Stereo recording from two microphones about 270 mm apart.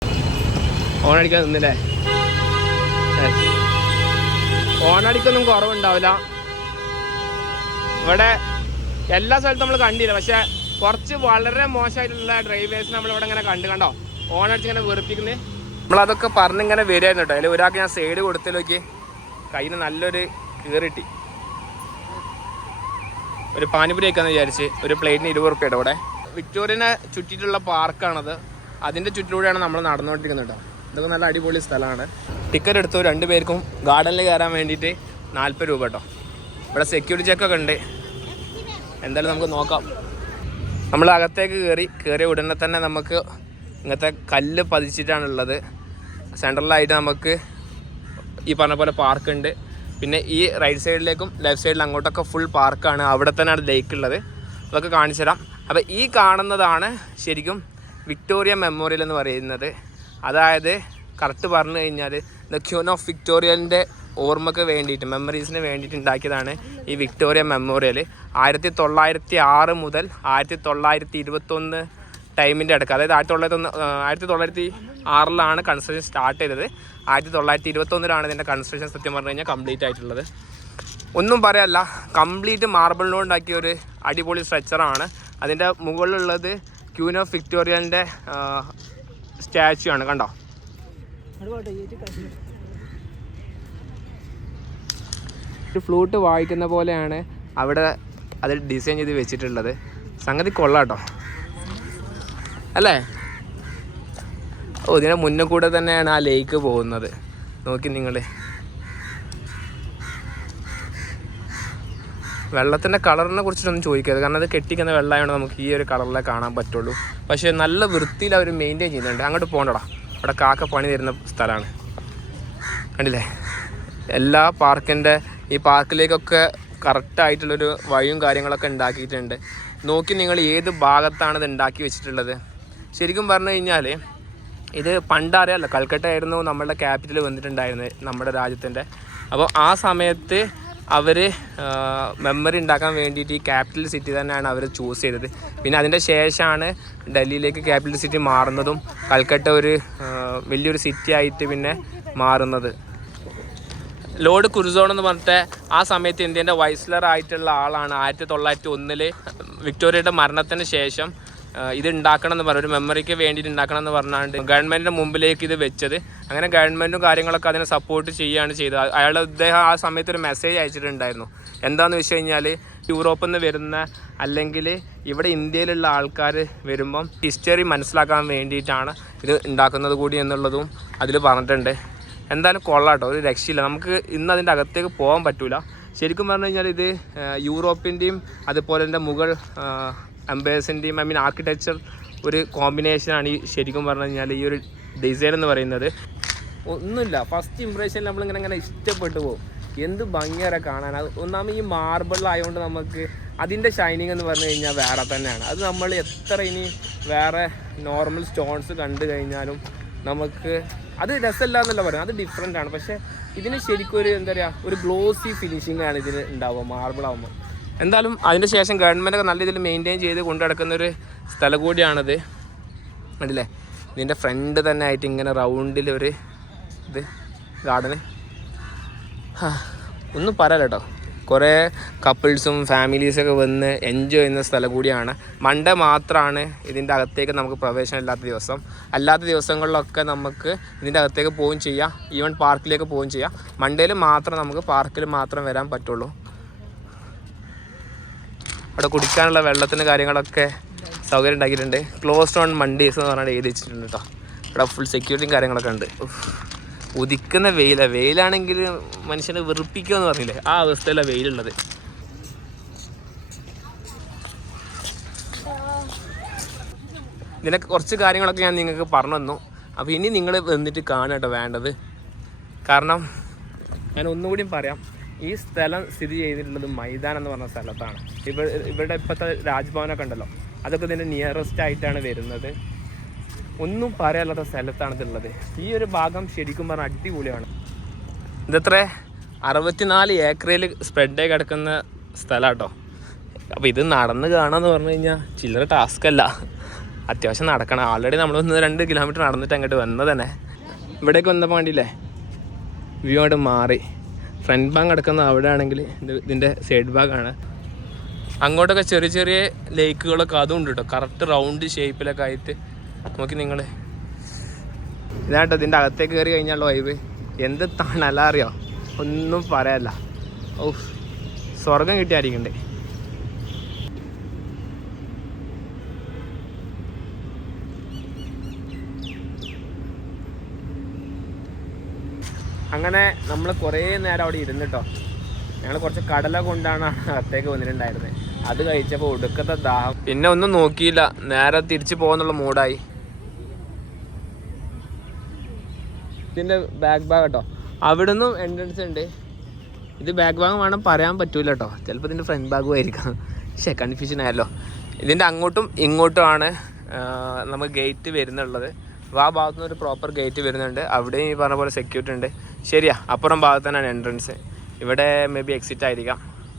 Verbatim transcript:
ഓണടിക്കാൻ നിന്നില്ലേ? ഓണടിക്കൊന്നും കുറവുണ്ടാവില്ല. ഇവിടെ എല്ലാ സ്ഥലത്തും നമ്മൾ കണ്ടില്ല, പക്ഷെ കുറച്ച് വളരെ മോശമായിട്ടുള്ള ഡ്രൈവേഴ്സ് നമ്മളിവിടെ ഇങ്ങനെ കണ്ടു. കണ്ടോ ഓണടിച്ച് ഇങ്ങനെ വെറുപ്പിക്കുന്നത്. നമ്മളതൊക്കെ പറഞ്ഞിങ്ങനെ വരികയായിരുന്നു കേട്ടോ. അതിൽ ഒരാൾക്ക് ഞാൻ സൈഡ് കൊടുത്തു നോക്കി, കയ്യിൽ നല്ലൊരു കീറിട്ടി. ഒരു പാനിപുരി വയ്ക്കാന്ന് വിചാരിച്ച് ഒരു പ്ലേറ്റിന് ഇരുപത് റുപ്യ ഇവിടെ. വിക്ടോറിയനെ ചുറ്റിയിട്ടുള്ള പാർക്കാണത്. അതിൻ്റെ ചുറ്റിലൂടെയാണ് നമ്മൾ നടന്നുകൊണ്ടിരിക്കുന്നത് കേട്ടോ. ഇതൊക്കെ നല്ല അടിപൊളി സ്ഥലമാണ്. ടിക്കറ്റ് എടുത്തു രണ്ട് പേർക്കും ഗാർഡനിൽ കയറാൻ വേണ്ടിയിട്ട് നാൽപ്പത് രൂപ കേട്ടോ. ഇവിടെ സെക്യൂരിറ്റി ചെക്കൊക്കെ ഉണ്ട്. എന്തായാലും നമുക്ക് നോക്കാം. നമ്മൾ അകത്തേക്ക് കയറി കയറിയ ഉടനെ തന്നെ നമുക്ക് ഇങ്ങനത്തെ കല്ല് പതിച്ചിട്ടാണുള്ളത്. സെൻട്രലായിട്ട് നമുക്ക് ഈ പറഞ്ഞ പോലെ പാർക്കുണ്ട്. പിന്നെ ഈ റൈറ്റ് സൈഡിലേക്കും ലെഫ്റ്റ് സൈഡിലും അങ്ങോട്ടൊക്കെ ഫുൾ പാർക്കാണ്. അവിടെ തന്നെയാണ് ലേക്ക് ഉള്ളത്. അതൊക്കെ കാണിച്ചു തരാം. അപ്പോൾ ഈ കാണുന്നതാണ് ശരിക്കും വിക്ടോറിയ മെമ്മോറിയൽ എന്ന് പറയുന്നത്. അതായത് കറക്റ്റ് പറഞ്ഞു കഴിഞ്ഞാൽ ദ ക്യൂൻ ഓഫ് വിക്ടോറിയലിൻ്റെ ഓർമ്മക്ക് വേണ്ടിയിട്ട്, മെമ്മറീസിന് വേണ്ടിയിട്ട് ഉണ്ടാക്കിയതാണ് ഈ വിക്ടോറിയ മെമ്മോറിയൽ. ആയിരത്തി തൊള്ളായിരത്തി ആറ് മുതൽ ആയിരത്തി തൊള്ളായിരത്തി ഇരുപത്തൊന്ന് ടൈമിൻ്റെ അടുക്ക്, അതായത് ആയിരത്തി തൊള്ളായിരത്തി ഒന്ന് ആയിരത്തി തൊള്ളായിരത്തി ആറിലാണ് കൺസ്ട്രക്ഷൻ സ്റ്റാർട്ട് ചെയ്തത്. ആയിരത്തി തൊള്ളായിരത്തി ഇരുപത്തൊന്നിലാണ് ഇതിൻ്റെ കൺസ്ട്രക്ഷൻ സത്യം പറഞ്ഞു കഴിഞ്ഞാൽ കംപ്ലീറ്റ് ആയിട്ടുള്ളത്. ഒന്നും പറയാനല്ല, കംപ്ലീറ്റ് മാർബിളിനോണ്ടാക്കിയ ഒരു അടിപൊളി സ്ട്രക്ചറാണ്. അതിൻ്റെ മുകളിലുള്ളത് ക്യൂൻ ഓഫ് വിക്ടോറിയലിൻ്റെ സ്റ്റാച്ചു ആണ്. കണ്ടോ, ഫ്ലൂട്ട് വായിക്കുന്ന പോലെയാണ് അവിടെ അത് ഡിസൈൻ ചെയ്ത് വെച്ചിട്ടുള്ളത്. സംഗതി കൊള്ളാട്ടോ അല്ലേ? ഓ, ഇതിൻ്റെ മുന്നേ കൂടെ തന്നെയാണ് ആ ലേക്ക് പോകുന്നത്. നോക്കി നിങ്ങൾ, വെള്ളത്തിൻ്റെ കളറിനെ കുറിച്ചിട്ടൊന്നും ചോദിക്കരുത്, കാരണം അത് കെട്ടിക്കുന്ന വെള്ളമായതുകൊണ്ട് നമുക്ക് ഈ ഒരു കളറിലേ കാണാൻ പറ്റുള്ളൂ. പക്ഷേ നല്ല വൃത്തിയിൽ അവർ മെയിൻറ്റെയിൻ ചെയ്യുന്നുണ്ട്. അങ്ങോട്ട് പോകണ്ടടാ, അവിടെ കാക്ക പണി തരുന്ന സ്ഥലമാണ്. കണ്ടില്ലേ, എല്ലാ പാർക്കിൻ്റെ ഈ പാർക്കിലേക്കൊക്കെ കറക്റ്റായിട്ടുള്ളൊരു വഴിയും കാര്യങ്ങളൊക്കെ ഉണ്ടാക്കിയിട്ടുണ്ട്. നോക്കി നിങ്ങൾ ഏത് ഭാഗത്താണ് ഇത് ഉണ്ടാക്കി വെച്ചിട്ടുള്ളത്. ശരിക്കും പറഞ്ഞു കഴിഞ്ഞാൽ ഇത് പണ്ടറിയാമല്ലോ, കൽക്കട്ട ആയിരുന്നു നമ്മളുടെ ക്യാപിറ്റൽ വന്നിട്ടുണ്ടായിരുന്നത് നമ്മുടെ രാജ്യത്തിൻ്റെ. അപ്പോൾ ആ സമയത്ത് അവർ മെമ്മറി ഉണ്ടാക്കാൻ വേണ്ടിയിട്ട് ഈ ക്യാപിറ്റൽ സിറ്റി തന്നെയാണ് അവർ ചൂസ് ചെയ്തത്. പിന്നെ അതിൻ്റെ ശേഷമാണ് ഡൽഹിയിലേക്ക് ക്യാപിറ്റൽ സിറ്റി മാറുന്നതും കൽക്കട്ട ഒരു വലിയൊരു സിറ്റി ആയിട്ട് പിന്നെ മാറുന്നത്. ലോർഡ് കുർസോൺ എന്ന് പറഞ്ഞിട്ട് ആ സമയത്ത് ഇന്ത്യൻ്റെ വൈസ്ലർ ആയിട്ടുള്ള ആളാണ് ആയിരത്തി തൊള്ളായിരത്തി ഒന്നിൽ വിക്ടോറിയയുടെ മരണത്തിന് ശേഷം ഇത് ഉണ്ടാക്കണം എന്ന് പറഞ്ഞു, ഒരു മെമ്മറിക്ക് വേണ്ടിയിട്ട് ഉണ്ടാക്കണം എന്ന് പറഞ്ഞാണ്ട് ഗവൺമെൻറ്റിൻ്റെ മുമ്പിലേക്ക് ഇത് വെച്ചത്. അങ്ങനെ ഗവൺമെൻറ്റും കാര്യങ്ങളൊക്കെ അതിനെ സപ്പോർട്ട് ചെയ്യുകയാണ് ചെയ്തത്. അയാൾ അദ്ദേഹം ആ സമയത്ത് ഒരു മെസ്സേജ് അയച്ചിട്ടുണ്ടായിരുന്നു. എന്താണെന്ന് വെച്ച് കഴിഞ്ഞാൽ യൂറോപ്പിൽ നിന്ന് വരുന്ന അല്ലെങ്കിൽ ഇവിടെ ഇന്ത്യയിലുള്ള ആൾക്കാർ വരുമ്പം ഹിസ്റ്ററി മനസ്സിലാക്കാൻ വേണ്ടിയിട്ടാണ് ഇത് ഉണ്ടാക്കുന്നത് കൂടി എന്നുള്ളതും അതിൽ പറഞ്ഞിട്ടുണ്ട്. എന്തായാലും കൊള്ളാട്ടോ, ഒരു രക്ഷയില്ല. നമുക്ക് ഇന്ന് അതിൻ്റെ അകത്തേക്ക് പോകാൻ പറ്റില്ല. ശരിക്കും പറഞ്ഞു കഴിഞ്ഞാൽ ഇത് യൂറോപ്പിൻ്റെയും അതുപോലെ തന്നെ മുഗൾ എംപയേഴ്സിൻ്റെയും ഐ മീൻ ആർക്കിടെക്ചർ ഒരു കോമ്പിനേഷനാണ് ഈ ശരിക്കും പറഞ്ഞു കഴിഞ്ഞാൽ ഈ ഒരു ഡിസൈൻ എന്ന് പറയുന്നത്. ഒന്നുമില്ല, ഫസ്റ്റ് ഇംപ്രഷനിൽ നമ്മളിങ്ങനെ ഇങ്ങനെ ഇഷ്ടപ്പെട്ടു പോകും. എന്ത് ഭംഗിയാരെ കാണാൻ. അത് ഒന്നാമത് ഈ മാർബിളായതുകൊണ്ട് നമുക്ക് അതിൻ്റെ ഷൈനിങ് എന്ന് പറഞ്ഞു കഴിഞ്ഞാൽ വേറെ തന്നെയാണ്. അത് നമ്മൾ എത്ര ഇനി വേറെ നോർമൽ സ്റ്റോൺസ് കണ്ടു കഴിഞ്ഞാലും നമുക്ക് അത് രസമില്ല എന്നല്ല പറയാം, അത് ഡിഫറെൻ്റ് ആണ്. പക്ഷേ ഇതിന് ശരിക്കും ഒരു എന്താ പറയുക, ഒരു ഗ്ലോസി ഫിനിഷിംഗ് ആണ് ഇതിന് ഉണ്ടാവുക മാർബിൾ ആകുമ്പോൾ. എന്തായാലും അതിന് ശേഷം ഗവൺമെൻറ്റൊക്കെ നല്ല രീതിയിൽ മെയിൻറ്റെയിൻ ചെയ്ത് കൊണ്ടു നടക്കുന്നൊരു സ്ഥലം കൂടിയാണത്. കണ്ടില്ലേ, ഇതിൻ്റെ ഫ്രണ്ട് തന്നെ ആയിട്ട് ഇങ്ങനെ റൗണ്ടിൽ ഒരു ഇത് ഗാർഡന്. ഒന്നും പറയല്ല കേട്ടോ, കുറേ കപ്പിൾസും ഫാമിലീസൊക്കെ വന്ന് എൻജോയ് ചെയ്യുന്ന സ്ഥലം കൂടിയാണ്. മൺഡേ മാത്രമാണ് ഇതിൻ്റെ അകത്തേക്ക് നമുക്ക് പ്രവേശനം ഇല്ലാത്ത ദിവസം. അല്ലാത്ത ദിവസങ്ങളിലൊക്കെ നമുക്ക് ഇതിൻ്റെ അകത്തേക്ക് പോവുകയും ചെയ്യാം, ഈവൻ പാർക്കിലേക്ക് പോവുകയും ചെയ്യാം. മൺഡേയിൽ മാത്രം നമുക്ക് പാർക്കിൽ മാത്രം വരാൻ പറ്റുള്ളൂ. അവിടെ കുടിക്കാനുള്ള വെള്ളത്തിന് കാര്യങ്ങളൊക്കെ സൗകര്യം ഉണ്ടാക്കിയിട്ടുണ്ട്. ക്ലോസ്ഡ് ഓൺ മൺഡേസ് എന്ന് പറഞ്ഞാൽ എഴുതി വെച്ചിട്ടുണ്ട് കേട്ടോ. ഇവിടെ ഫുൾ സെക്യൂരിറ്റിയും കാര്യങ്ങളൊക്കെ ഉണ്ട്. ഉദിക്കുന്ന വെയില വെയിലാണെങ്കിൽ മനുഷ്യനെ വെറുപ്പിക്കുമെന്ന് പറഞ്ഞില്ലേ, ആ അവസ്ഥയിലാണ് വെയിലുള്ളത്. ഇതിനൊക്കെ കുറച്ച് കാര്യങ്ങളൊക്കെ ഞാൻ നിങ്ങൾക്ക് പറഞ്ഞു തന്നു. അപ്പോൾ ഇനി നിങ്ങൾ വന്നിട്ട് കാണട്ടോ വേണ്ടത്. കാരണം ഞാൻ ഒന്നുകൂടിയും പറയാം, ഈ സ്ഥലം സ്ഥിതി ചെയ്തിട്ടുള്ളത് മൈതാൻ എന്ന് പറഞ്ഞ സ്ഥലത്താണ്. ഇവിടെ ഇവിടെ ഇപ്പോഴത്തെ രാജ്ഭവനൊക്കെ ഉണ്ടല്ലോ, അതൊക്കെ ഇതിൻ്റെ നിയറസ്റ്റ് ആയിട്ടാണ് വരുന്നത്. ഒന്നും പറയാനുള്ള സ്ഥലത്താണ് ഇതുള്ളത്. ഈ ഒരു ഭാഗം ശരിക്കും പറഞ്ഞാൽ അടിപൊളിയാണ്. ഇതത്ര അറുപത്തിനാല് ഏക്കറിൽ സ്പ്രെഡായി കിടക്കുന്ന സ്ഥലം കേട്ടോ. അപ്പോൾ ഇത് നടന്ന് കാണാമെന്ന് പറഞ്ഞു കഴിഞ്ഞാൽ ചില്ലറ ടാസ്ക് അല്ല, അത്യാവശ്യം നടക്കണം. ആൾറെഡി നമ്മളൊന്ന് രണ്ട് കിലോമീറ്റർ നടന്നിട്ട് അങ്ങോട്ട് വന്നത് തന്നെ. ഇവിടേക്ക് വന്നപ്പോൾ വേണ്ടിയില്ലേ വ്യൂ അങ്ങോട്ട് മാറി. ഫ്രണ്ട് ഭാഗം കിടക്കുന്ന അവിടെ ആണെങ്കിൽ ഇത് ഇതിൻ്റെ സൈഡ് ഭാഗമാണ്. അങ്ങോട്ടൊക്കെ ചെറിയ ചെറിയ ലേക്കുകളൊക്കെ അതും ഉണ്ട് കേട്ടോ, കറക്റ്റ് റൗണ്ട് ഷേപ്പിലൊക്കെ ആയിട്ട്. നോക്കി നിങ്ങൾ, ഇതാട്ടോ ഇതിൻ്റെ അകത്തേക്ക് കയറി കഴിഞ്ഞാൽ വൈബ് എന്ത് തണല അറിയോ, ഒന്നും പറയാല്ല. ഓ, സ്വർഗം കിട്ടിയായിരിക്കണ്ടേ. അങ്ങനെ നമ്മൾ കുറേ നേരം അവിടെ ഇരുന്നിട്ടോ. ഞങ്ങൾ കുറച്ച് കടല കൊണ്ടാണ് അകത്തേക്ക് വന്നിട്ടുണ്ടായിരുന്നത്. അത് കഴിച്ചപ്പോൾ ഒടുക്കത്തെ ദാഹം, പിന്നെ ഒന്നും നോക്കിയില്ല, നേരെ തിരിച്ചു പോകുന്നുള്ള മൂഡായി. ഇതിൻ്റെ ബാക്ക് ഭാഗം കേട്ടോ, അവിടെ നിന്നും എൻട്രൻസ് ഉണ്ട്. ഇത് ബാക്ക് ഭാഗം വേണം പറയാൻ പറ്റൂല കേട്ടോ, ചിലപ്പോൾ ഇതിൻ്റെ ഫ്രണ്ട് ഭാഗവും ആയിരിക്കാം. പക്ഷേ കൺഫ്യൂഷൻ ആയല്ലോ. ഇതിൻ്റെ അങ്ങോട്ടും ഇങ്ങോട്ടുമാണ് നമുക്ക് ഗേറ്റ് വരുന്നുള്ളത്. അപ്പോൾ ആ ഭാഗത്തു നിന്ന് ഒരു പ്രോപ്പർ ഗേറ്റ് വരുന്നുണ്ട്. അവിടെയും ഈ പറഞ്ഞ പോലെ സെക്യൂരിറ്റി ഉണ്ട്. ശരിയാ, അപ്പുറം ഭാഗത്ത് തന്നെയാണ് എൻട്രൻസ്. ഇവിടെ മേ ബി എക്സിറ്റ് ആയിരിക്കാം.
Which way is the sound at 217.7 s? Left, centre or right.
Left.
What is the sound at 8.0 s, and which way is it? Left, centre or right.
Speech, centre.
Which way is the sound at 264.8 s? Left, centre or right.
Centre.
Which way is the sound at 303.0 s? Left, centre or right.
Centre.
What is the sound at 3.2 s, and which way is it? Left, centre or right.
Music, centre.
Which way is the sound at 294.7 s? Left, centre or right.
Centre.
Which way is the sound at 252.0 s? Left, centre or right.
Centre.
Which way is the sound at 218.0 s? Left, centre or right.
Centre.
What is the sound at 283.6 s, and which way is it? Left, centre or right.
Speech, centre.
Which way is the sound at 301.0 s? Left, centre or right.
Centre.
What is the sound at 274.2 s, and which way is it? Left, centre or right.
A man's voice, centre.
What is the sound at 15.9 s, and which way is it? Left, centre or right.
Speech, centre.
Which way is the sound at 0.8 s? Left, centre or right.
Centre.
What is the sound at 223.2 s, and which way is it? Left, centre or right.
A man's voice, centre.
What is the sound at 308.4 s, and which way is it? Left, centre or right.
Speech, centre.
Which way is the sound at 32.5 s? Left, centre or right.
Centre.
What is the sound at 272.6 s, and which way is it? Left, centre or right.
A man's voice, centre.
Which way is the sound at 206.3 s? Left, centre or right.
Centre.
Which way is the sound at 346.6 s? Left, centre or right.
Left.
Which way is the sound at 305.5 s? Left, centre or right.
Centre.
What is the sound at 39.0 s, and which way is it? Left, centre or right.
Speech, centre.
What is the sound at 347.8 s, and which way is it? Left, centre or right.
A man's voice, centre.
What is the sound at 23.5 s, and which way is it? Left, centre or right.
Speech, centre.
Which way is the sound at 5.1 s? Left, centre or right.
Centre.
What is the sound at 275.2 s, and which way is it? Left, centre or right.
Speech, centre.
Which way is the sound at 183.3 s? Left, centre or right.
Centre.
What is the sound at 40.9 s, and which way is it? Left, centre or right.
Speech, centre.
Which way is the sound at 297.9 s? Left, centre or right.
Centre.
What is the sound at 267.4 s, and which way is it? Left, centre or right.
A man's voice, centre.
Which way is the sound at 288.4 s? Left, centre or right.
Centre.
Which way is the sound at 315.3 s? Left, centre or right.
Centre.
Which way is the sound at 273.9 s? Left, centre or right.
Left.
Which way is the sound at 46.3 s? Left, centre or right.
Centre.